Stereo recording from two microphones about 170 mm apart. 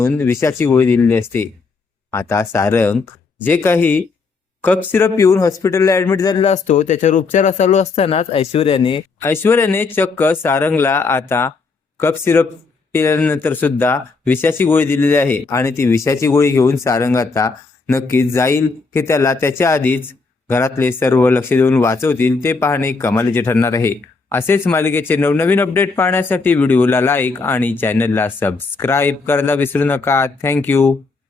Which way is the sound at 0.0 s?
15° left (ahead or behind).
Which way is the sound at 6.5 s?
45° left (ahead or behind).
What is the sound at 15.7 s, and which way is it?
Speech, 15° left (ahead or behind).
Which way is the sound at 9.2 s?
15° left (ahead or behind).